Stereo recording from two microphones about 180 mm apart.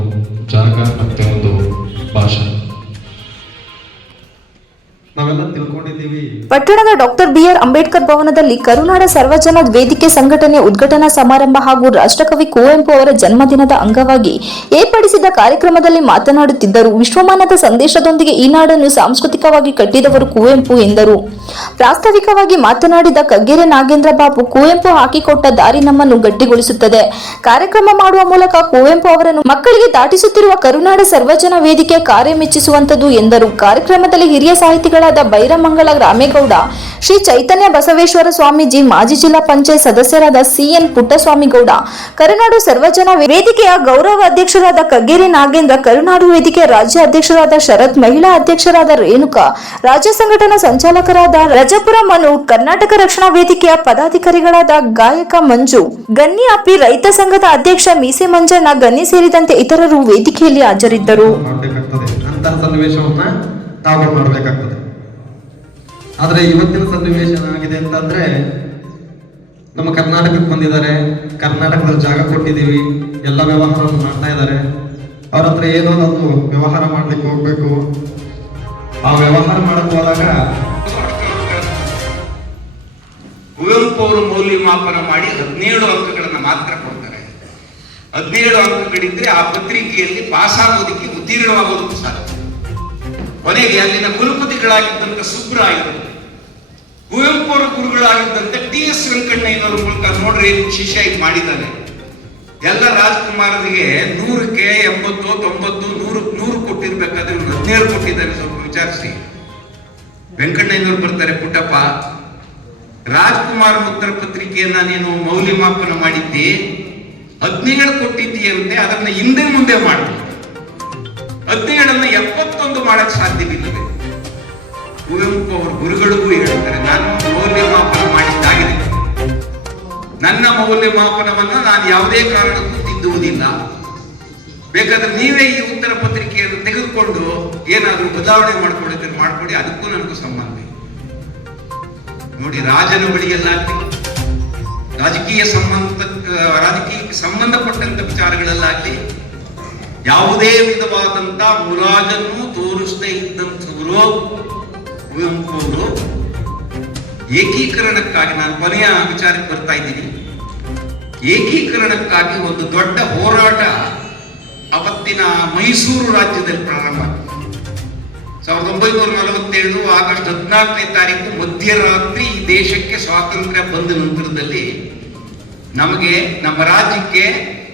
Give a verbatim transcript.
ಜಾಗ ಮತ್ತೆ ಒಂದು ಭಾಷೆ. ಪಟ್ಟಣದ ಡಾಕ್ಟರ್ ಬಿಆರ್ ಅಂಬೇಡ್ಕರ್ ಭವನದಲ್ಲಿ ಕರುನಾಡ ಸರ್ವಜನ ವೇದಿಕೆ ಸಂಘಟನೆ ಉದ್ಘಾಟನಾ ಸಮಾರಂಭ ಹಾಗೂ ರಾಷ್ಟ್ರಕವಿ ಕುವೆಂಪು ಅವರ ಜನ್ಮದಿನದ ಅಂಗವಾಗಿ ಏರ್ಪಡಿಸಿದ ಕಾರ್ಯಕ್ರಮದಲ್ಲಿ ಮಾತನಾಡುತ್ತಿದ್ದರು. ವಿಶ್ವಮಾನದ ಸಂದೇಶದೊಂದಿಗೆ ಈ ನಾಡನ್ನು ಸಾಂಸ್ಕೃತಿಕವಾಗಿ ಕಟ್ಟಿದವರು ಕುವೆಂಪು ಎಂದರು. ಪ್ರಾಸ್ತಾವಿಕವಾಗಿ ಮಾತನಾಡಿದ ಕಗ್ಗೆರೆ ನಾಗೇಂದ್ರ ಬಾಬು, ಕುವೆಂಪು ಹಾಕಿಕೊಟ್ಟ ದಾರಿ ನಮ್ಮನ್ನು ಗಟ್ಟಿಗೊಳಿಸುತ್ತದೆ. ಕಾರ್ಯಕ್ರಮ ಮಾಡುವ ಮೂಲಕ ಕುವೆಂಪು ಅವರನ್ನು ಮಕ್ಕಳಿಗೆ ದಾಟಿಸುತ್ತಿರುವ ಕರುನಾಡ ಸರ್ವಜನ ವೇದಿಕೆ ಕಾರ್ಯ ಮೆಚ್ಚಿಸುವಂತದ್ದು ಎಂದರು. ಕಾರ್ಯಕ್ರಮದಲ್ಲಿ ಹಿರಿಯ ಸಾಹಿತಿಗಳಾದ ಬೈರಮಂಗಲ ರಾಮೇಗೌಡ, ಶ್ರೀ ಚೈತನ್ಯ ಬಸವೇಶ್ವರ ಸ್ವಾಮೀಜಿ, ಮಾಜಿ ಜಿಲ್ಲಾ ಪಂಚಾಯತ್ ಸದಸ್ಯರಾದ ಸಿಎನ್ ಪುಟ್ಟಸ್ವಾಮಿಗೌಡ, ಕರುನಾಡು ಸರ್ವಜನ ವೇದಿಕೆಯ ಗೌರವ ಅಧ್ಯಕ್ಷರಾದ ಕಗ್ಗೆರೆ ನಾಗೇಂದ್ರ, ಕರುನಾಡು ವೇದಿಕೆಯ ರಾಜ್ಯ ಅಧ್ಯಕ್ಷರಾದ ಶರತ್, ಮಹಿಳಾ ಅಧ್ಯಕ್ಷರಾದ ರೇಣುಕಾ, ರಾಜ್ಯ ಸಂಘಟನಾ ಸಂಚಾಲಕರಾದ ರಜಪುರ ಮನು, ಕರ್ನಾಟಕ ರಕ್ಷಣಾ ವೇದಿಕೆಯ ಪದಾಧಿಕಾರಿಗಳಾದ ಗಾಯಕ ಮಂಜು, ಗನ್ನಿ ಅಪ್ಪಿ, ರೈತ ಸಂಘದ ಅಧ್ಯಕ್ಷ ಮೀಸೆ ಮಂಜಣ್ಣ, ಗನ್ನಿ ಸೇರಿದಂತೆ ಇತರರು ವೇದಿಕೆಯಲ್ಲಿ ಹಾಜರಿದ್ದರು. ಆದರೆ ಇವತ್ತಿನ ಸನ್ನಿವೇಶ ಏನಾಗಿದೆ ಅಂತಂದ್ರೆ, ನಮ್ಮ ಕರ್ನಾಟಕಕ್ಕೆ ಬಂದಿದ್ದಾರೆ, ಕರ್ನಾಟಕದಲ್ಲಿ ಜಾಗ ಕೊಟ್ಟಿದ್ದೀವಿ, ಎಲ್ಲ ವ್ಯವಹಾರವನ್ನು ಮಾಡ್ತಾ ಇದ್ದಾರೆ. ಅವ್ರ ಹತ್ರ ಏನೋ ಒಂದು ವ್ಯವಹಾರ ಮಾಡ್ಲಿಕ್ಕೆ ಹೋಗ್ಬೇಕು. ಆ ವ್ಯವಹಾರ ಮಾಡಕ್ ಹೋದಾಗ ಕುವೆಂಪು ಅವರು ಮೌಲ್ಯಮಾಪನ ಮಾಡಿ ಹದಿನೇಳು ಅಂಕಗಳನ್ನ ಮಾತ್ರ ಕೊಡ್ತಾರೆ. ಹದಿನೇಳು ಅಂಕಗಳಿದ್ರೆ ಆ ಪತ್ರಿಕೆಯಲ್ಲಿ ಪಾಸ್ ಆಗೋದಕ್ಕೆ ಉತ್ತೀರ್ಣವಾಗೋದಕ್ಕೆ ಸಾಧ್ಯ. ಕೊನೆಗೆ ಅಲ್ಲಿನ ಕುಲಪತಿಗಳಾಗಿದ್ದಂತ ಸುಬ್ರಾಯರು, ಕುವೆಂಪು ಅವರ ಗುರುಗಳಾಗಿದ್ದಂತೆ ಟಿ ಎಸ್ ವೆಂಕಣ್ಣಯ್ಯನವರ ಮೂಲಕ ನೋಡ್ರಿ ಶಿಷ್ಯ ಇದು ಮಾಡಿದ್ದಾನೆ. ಎಲ್ಲ ರಾಜ್ಕುಮಾರರಿಗೆ ನೂರಕ್ಕೆ ಎಂಬತ್ತು ತೊಂಬತ್ತು ನೂರು ನೂರು ಕೊಟ್ಟಿರ್ಬೇಕಾದ್ರೆ ಹದಿನೇಳು ಕೊಟ್ಟಿದ್ದಾನೆ. ಸ್ವಲ್ಪ ವಿಚಾರಿಸಿ. ವೆಂಕಣ್ಣಯ್ಯನವ್ರು ಬರ್ತಾರೆ, ಪುಟ್ಟಪ್ಪ, ರಾಜ್ಕುಮಾರ್ ಉತ್ತರ ಪತ್ರಿಕೆಯನ್ನ ನೀನು ಮೌಲ್ಯಮಾಪನ ಮಾಡಿದ್ದಿ, ಹದಿನೇಳು ಕೊಟ್ಟಿದ್ದೀಯಂತೆ, ಅದನ್ನ ಹಿಂದೆ ಮುಂದೆ ಮಾಡು, ಹದಿನೇಳನ್ನ ಎಪ್ಪತ್ತೊಂದು ಮಾಡಕ್ ಸಾಧ್ಯವಿಲ್ಲವೇ? ಕುವೆಂಪು ಅವರ ಗುರುಗಳಿಗೂ ಹೇಳ್ತಾರೆ, ನಾನು ಮೌಲ್ಯಮಾಪನ ಮಾಡಿದ್ದಾಗಿದೆ, ನನ್ನ ಮೌಲ್ಯಮಾಪನವನ್ನ ನಾನು ಯಾವುದೇ ಕಾರಣಕ್ಕೂ ತಿದ್ದುವುದಿಲ್ಲ. ಬೇಕಾದ್ರೆ ನೀವೇ ಈ ಉತ್ತರ ಪತ್ರಿಕೆಯನ್ನು ತೆಗೆದುಕೊಂಡು ಏನಾದ್ರೂ ಬದಲಾವಣೆ ಮಾಡ್ಕೊಂಡಿದ್ರೆ ಮಾಡ್ಕೊಡಿ, ಅದಕ್ಕೂ ನನಗೂ ಸಂಬಂಧ. ನೋಡಿ, ರಾಜನ ಬಳಿಯಲ್ಲ ರಾಜಕೀಯ ಸಂಬಂಧ ರಾಜಕೀಯಕ್ಕೆ ಸಂಬಂಧಪಟ್ಟಂತ ವಿಚಾರಗಳಲ್ಲಾಗಲಿ ಯಾವುದೇ ವಿಧವಾದಂತ ಮುರಾಜನ್ನು ತೋರಿಸದೇ ಇದ್ದಂಥವರು ಕುವೆಂಪು ಅವರು. ಏಕೀಕರಣಕ್ಕಾಗಿ, ನಾನು ಕೊನೆಯ ವಿಚಾರಕ್ಕೆ ಬರ್ತಾ ಇದ್ದೀನಿ, ಏಕೀಕರಣಕ್ಕಾಗಿ ಒಂದು ದೊಡ್ಡ ಹೋರಾಟ ಅವತ್ತಿನ ಮೈಸೂರು ರಾಜ್ಯದಲ್ಲಿ ಪ್ರಾರಂಭ. ಸಾವಿರದ ಒಂಬೈನೂರ ನಲವತ್ತೇಳು ಆಗಸ್ಟ್ ಹದಿನಾಲ್ಕನೇ ತಾರೀಕು ಮಧ್ಯರಾತ್ರಿ ಈ ದೇಶಕ್ಕೆ ಸ್ವಾತಂತ್ರ್ಯ ಬಂದ ನಂತರದಲ್ಲಿ ನಮಗೆ, ನಮ್ಮ ರಾಜ್ಯಕ್ಕೆ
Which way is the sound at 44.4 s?
Centre (ahead or behind).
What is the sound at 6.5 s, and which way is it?
Speech, centre (ahead or behind).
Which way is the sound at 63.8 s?
65° right (ahead or behind).